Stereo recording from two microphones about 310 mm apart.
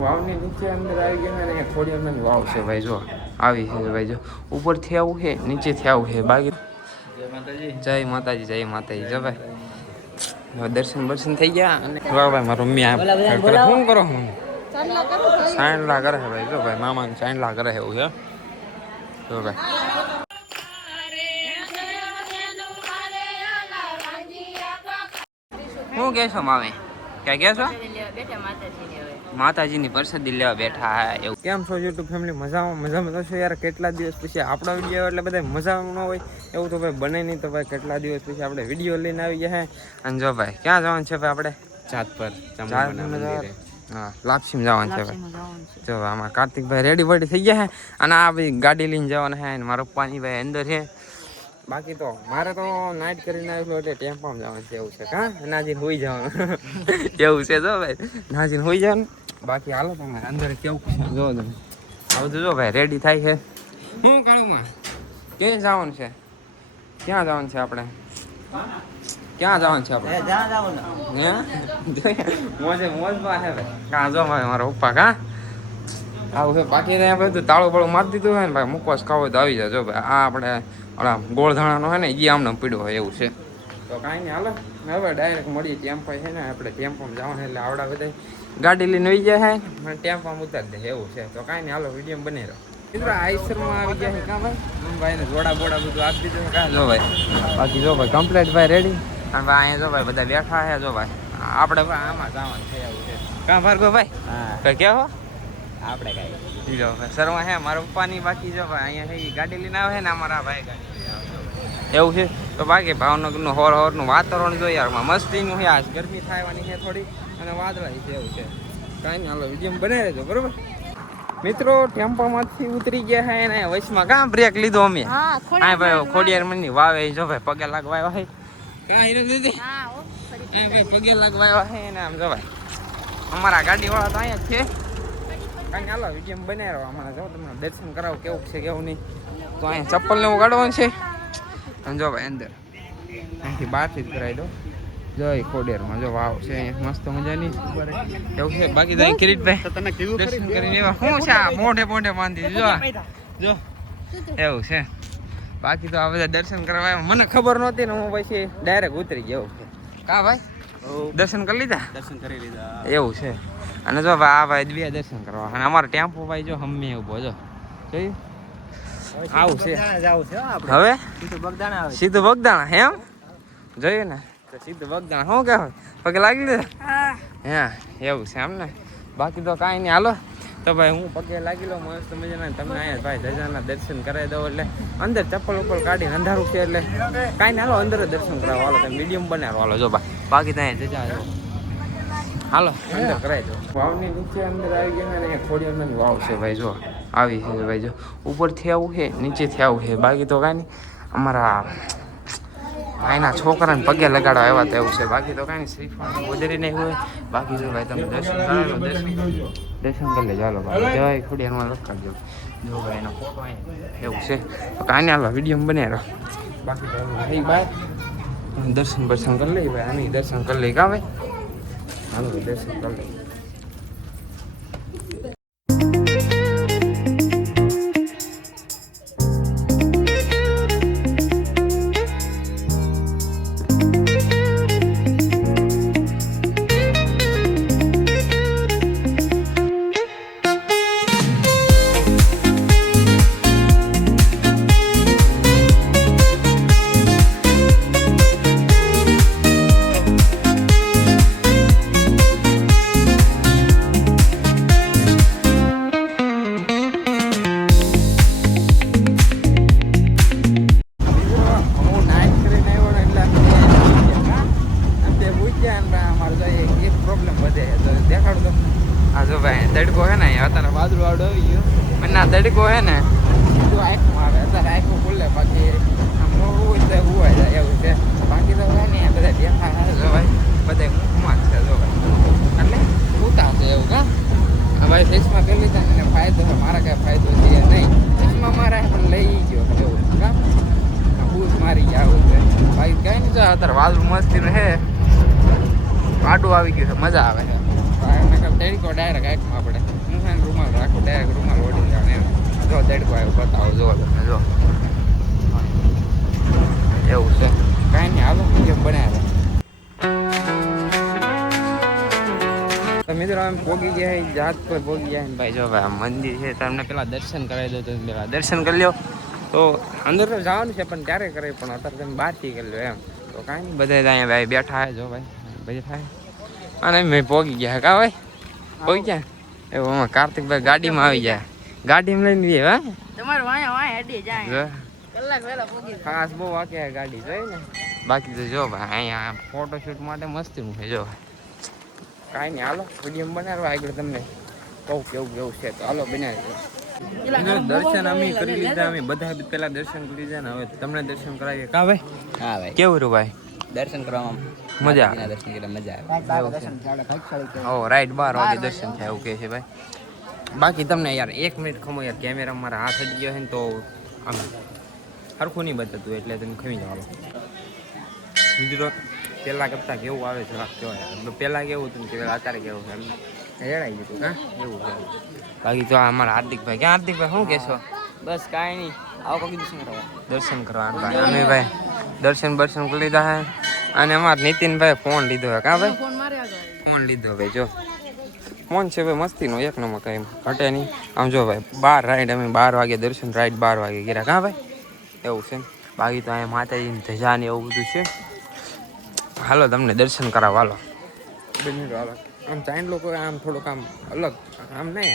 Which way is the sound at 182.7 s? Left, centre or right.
Centre.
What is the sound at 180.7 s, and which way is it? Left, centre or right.
Speech, right.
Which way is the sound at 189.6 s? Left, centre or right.
Right.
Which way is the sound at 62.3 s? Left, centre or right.
Centre.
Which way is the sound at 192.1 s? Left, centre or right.
Centre.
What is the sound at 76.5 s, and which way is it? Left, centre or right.
Speech, centre.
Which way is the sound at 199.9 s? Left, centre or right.
Centre.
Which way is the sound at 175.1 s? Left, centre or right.
Right.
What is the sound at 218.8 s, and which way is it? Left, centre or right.
Speech, right.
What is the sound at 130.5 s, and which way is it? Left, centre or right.
Speech, left.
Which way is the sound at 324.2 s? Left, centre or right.
Centre.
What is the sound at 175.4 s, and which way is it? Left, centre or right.
Speech, centre.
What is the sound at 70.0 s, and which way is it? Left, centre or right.
Speech, centre.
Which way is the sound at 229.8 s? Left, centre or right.
Centre.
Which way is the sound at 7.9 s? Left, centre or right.
Centre.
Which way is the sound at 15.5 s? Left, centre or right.
Centre.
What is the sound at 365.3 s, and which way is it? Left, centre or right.
A man's voice, centre.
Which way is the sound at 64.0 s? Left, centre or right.
Left.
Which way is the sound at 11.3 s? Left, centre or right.
Right.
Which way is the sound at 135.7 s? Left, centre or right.
Centre.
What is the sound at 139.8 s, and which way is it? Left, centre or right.
Speech, centre.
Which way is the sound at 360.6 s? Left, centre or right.
Centre.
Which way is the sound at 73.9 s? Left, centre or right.
Centre.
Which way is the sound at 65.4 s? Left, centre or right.
Centre.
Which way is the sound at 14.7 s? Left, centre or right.
Right.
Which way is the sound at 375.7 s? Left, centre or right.
Right.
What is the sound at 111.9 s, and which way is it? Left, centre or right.
Speech, centre.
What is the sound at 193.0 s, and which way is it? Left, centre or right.
Speech, centre.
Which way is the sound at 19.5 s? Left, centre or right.
Right.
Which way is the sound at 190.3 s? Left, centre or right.
Centre.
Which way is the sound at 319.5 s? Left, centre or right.
Right.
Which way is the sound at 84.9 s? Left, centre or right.
Centre.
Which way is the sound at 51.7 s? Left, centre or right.
Centre.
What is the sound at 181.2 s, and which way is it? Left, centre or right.
Speech, centre.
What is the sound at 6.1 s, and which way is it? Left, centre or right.
A man's voice, centre.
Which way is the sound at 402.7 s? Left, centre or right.
Centre.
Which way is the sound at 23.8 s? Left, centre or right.
Centre.